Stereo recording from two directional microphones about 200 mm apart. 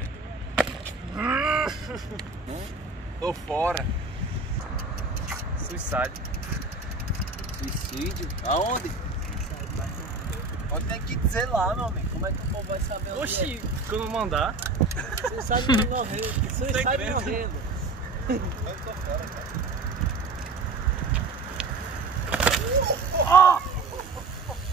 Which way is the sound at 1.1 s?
5° right (ahead or behind).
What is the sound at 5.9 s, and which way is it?
Speech, 5° right (ahead or behind).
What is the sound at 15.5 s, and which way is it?
Speech, 40° right (ahead or behind).